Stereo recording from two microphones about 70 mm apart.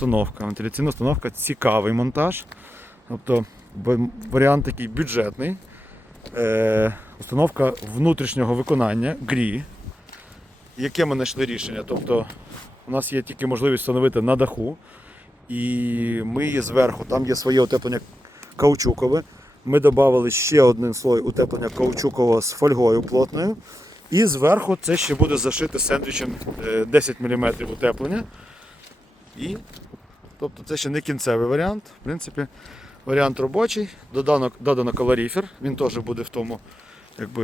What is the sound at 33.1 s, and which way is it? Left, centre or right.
Speech, centre.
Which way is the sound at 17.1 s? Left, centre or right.
Right.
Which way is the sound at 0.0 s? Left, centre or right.
Right.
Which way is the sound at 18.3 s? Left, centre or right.
Right.